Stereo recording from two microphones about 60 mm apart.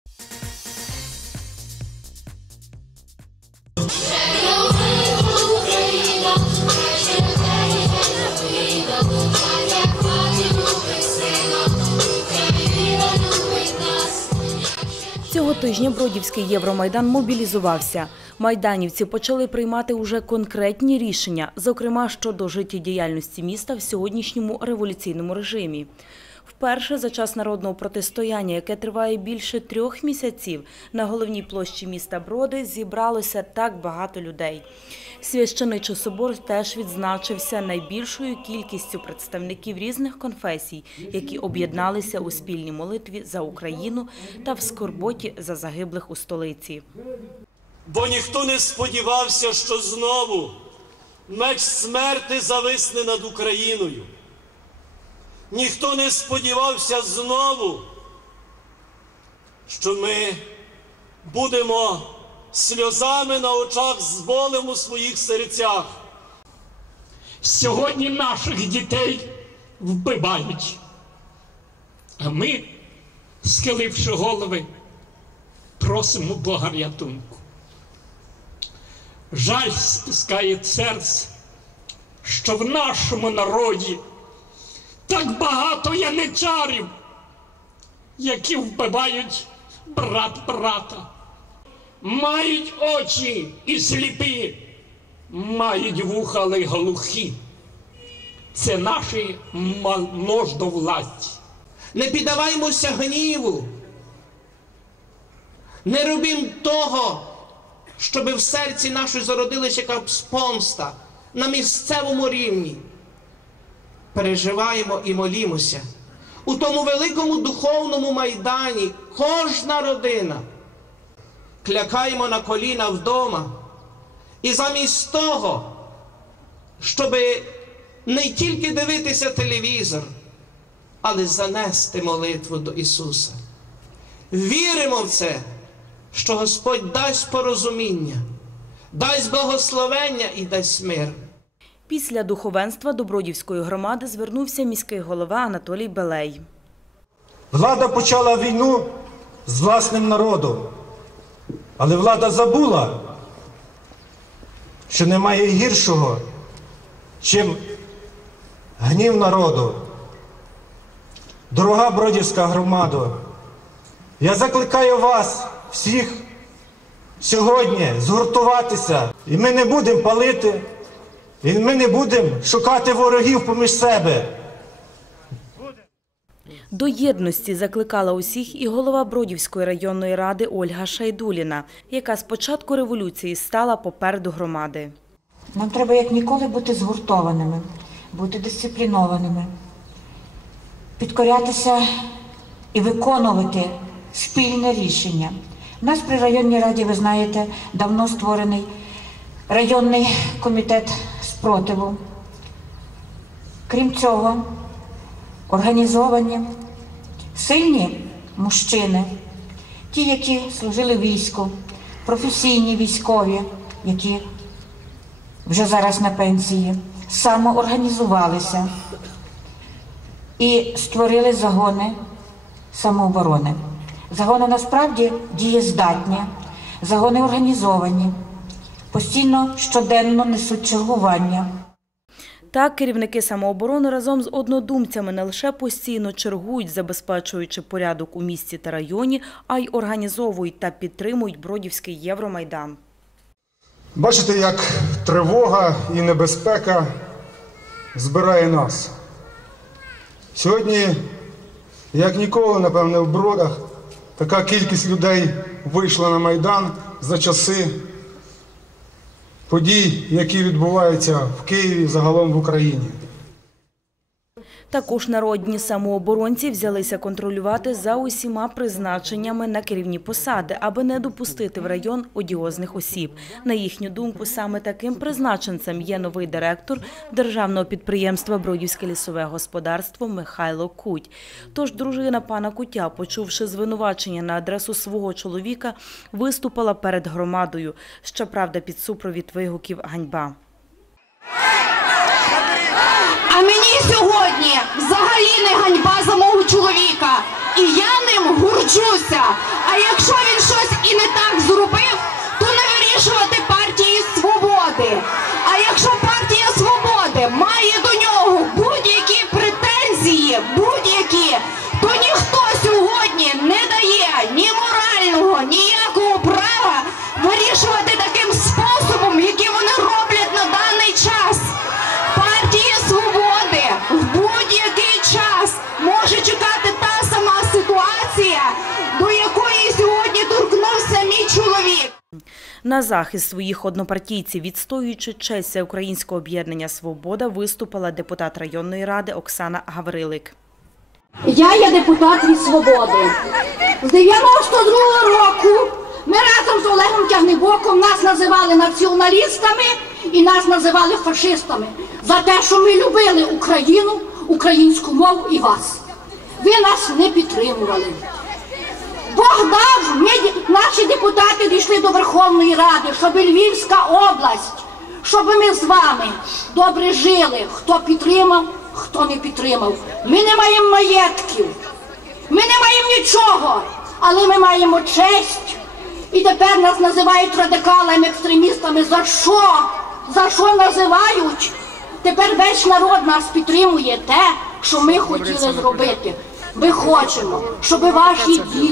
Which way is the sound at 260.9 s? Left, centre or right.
Left.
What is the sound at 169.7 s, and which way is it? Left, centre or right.
A man's voice, right.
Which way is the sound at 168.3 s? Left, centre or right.
Right.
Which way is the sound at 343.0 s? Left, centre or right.
Left.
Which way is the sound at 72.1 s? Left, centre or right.
Left.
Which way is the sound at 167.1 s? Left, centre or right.
Right.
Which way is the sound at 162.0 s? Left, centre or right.
Right.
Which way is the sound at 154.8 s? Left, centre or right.
Right.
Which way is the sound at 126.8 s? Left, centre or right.
Left.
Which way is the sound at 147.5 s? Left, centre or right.
Right.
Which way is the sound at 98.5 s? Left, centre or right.
Left.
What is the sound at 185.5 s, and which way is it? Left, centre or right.
A man's voice, right.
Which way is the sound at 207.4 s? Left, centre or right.
Right.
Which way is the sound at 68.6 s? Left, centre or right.
Left.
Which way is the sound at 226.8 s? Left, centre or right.
Right.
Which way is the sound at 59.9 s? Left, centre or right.
Right.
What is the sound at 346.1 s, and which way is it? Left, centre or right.
A woman's voice, left.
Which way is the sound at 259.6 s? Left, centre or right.
Right.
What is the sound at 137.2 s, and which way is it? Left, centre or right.
A man's voice, left.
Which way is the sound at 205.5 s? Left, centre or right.
Right.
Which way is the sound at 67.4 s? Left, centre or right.
Left.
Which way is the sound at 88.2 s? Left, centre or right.
Left.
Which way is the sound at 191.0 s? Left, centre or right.
Right.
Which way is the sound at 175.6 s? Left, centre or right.
Left.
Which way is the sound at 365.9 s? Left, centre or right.
Left.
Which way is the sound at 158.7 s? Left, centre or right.
Right.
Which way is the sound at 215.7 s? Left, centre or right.
Right.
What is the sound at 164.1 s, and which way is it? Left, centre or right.
A man's voice, right.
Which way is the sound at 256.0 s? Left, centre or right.
Centre.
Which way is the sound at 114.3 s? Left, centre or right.
Left.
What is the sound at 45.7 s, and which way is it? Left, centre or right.
Speech, centre.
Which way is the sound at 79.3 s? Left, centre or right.
Left.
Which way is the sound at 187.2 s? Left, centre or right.
Right.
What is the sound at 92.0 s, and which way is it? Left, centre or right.
A man's voice, left.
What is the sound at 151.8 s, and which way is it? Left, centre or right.
A man's voice, right.